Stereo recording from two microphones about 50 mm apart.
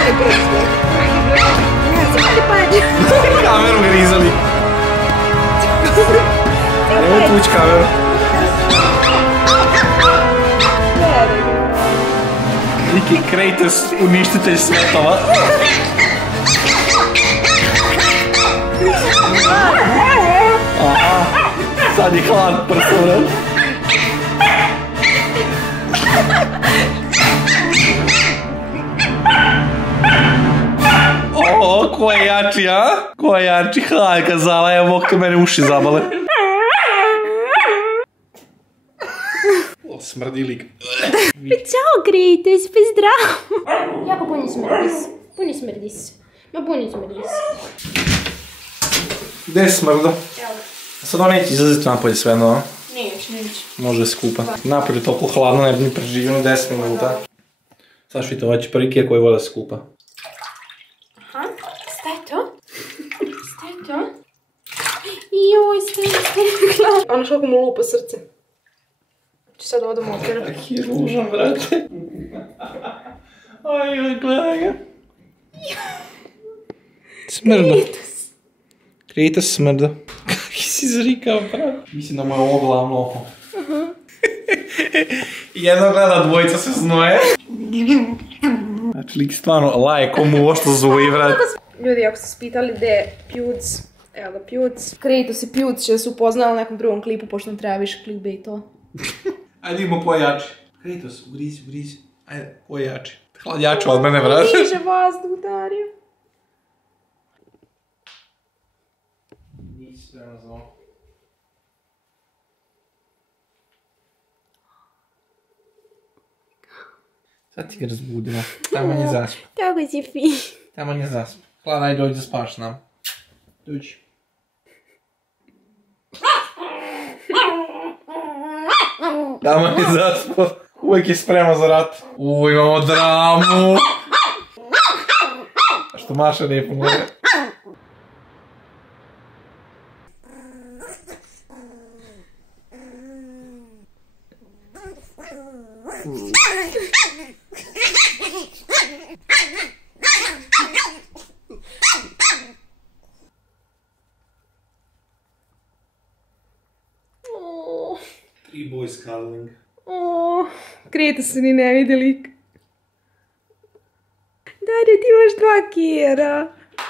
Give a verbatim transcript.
Kameru grizali. Nemoj tući kameru. Neki Kratos, uništitelj svetova. Aha, sad je hlad prsuran. O, ko je jači, a? Ko je jači? Hlad kazala, evo bok te mene uši zabale. Smrdi lik. Ćao Kratos, pa zdravo. Jako puni smrdis. Puni smrdis. Ma puni smrdis. Gde je smrdo? Evo. Sad on neće izlaziti napolje sve, no? Neć, neć. Može skupa. Napolje toliko hladno, ne bi ni preživio ni deset minuta. Sad švite, ovo će prvi kije koji vole se skupa. Aha, šta je to? Šta je to? Joj, šta je to? Ono šako mu lupa srce. Če sad odam otvira. Kak je ružan, brate. Oj, gledaj ga. Smrda. Kratos smrda. Kaki si zrikao, brate. Mislim da mu je ovo glavno oko. Jedno gleda, dvojica se znoje. Znači, lik stvarno laje ko mu ošto zuji, brate. Ljudi, ako ste spitali gde je Pjuc, evo ga Pjuc. Kratos i Pjuc će se upoznali u nekom drugom klipu, pošto nam treba više clickbaitova. Ajde imamo pojači. Kratos, ugrizi, ugrizi. Ajde, pojači. Hladjaču od mene, brate. Niže vazduh udario. Nisi spremna za ovo. Sad ti ga razbudimo. Tamo nje zaspa. Tako si fin. Tamo nje zaspa. Hlada, ajde dođi da spaš s nam. Dođi. Tamo je zaspo. Uvijek je sprema za rat. Uuu, imamo dramu. A što Maša nije pomože? Three boys cuddling. Oooo, Kratos se ni ne vidi lik. Dario, ti imaš dva kjera.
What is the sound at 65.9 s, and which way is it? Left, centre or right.
Bathtub, centre.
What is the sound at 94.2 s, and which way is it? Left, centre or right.
A woman's voice, right.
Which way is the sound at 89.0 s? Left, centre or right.
Left.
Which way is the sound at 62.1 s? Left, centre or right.
Left.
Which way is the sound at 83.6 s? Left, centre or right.
Centre.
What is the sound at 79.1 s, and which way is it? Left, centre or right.
Speech, centre.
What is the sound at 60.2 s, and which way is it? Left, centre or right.
Bathtub, centre.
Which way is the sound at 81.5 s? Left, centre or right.
Centre.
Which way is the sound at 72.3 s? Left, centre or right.
Centre.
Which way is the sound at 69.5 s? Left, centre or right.
Centre.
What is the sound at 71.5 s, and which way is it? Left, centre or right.
Speech, centre.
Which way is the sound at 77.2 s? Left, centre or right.
Centre.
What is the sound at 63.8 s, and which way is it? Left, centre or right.
Drip, centre.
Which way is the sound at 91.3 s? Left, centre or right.
Centre.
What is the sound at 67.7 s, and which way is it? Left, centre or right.
Speech, right.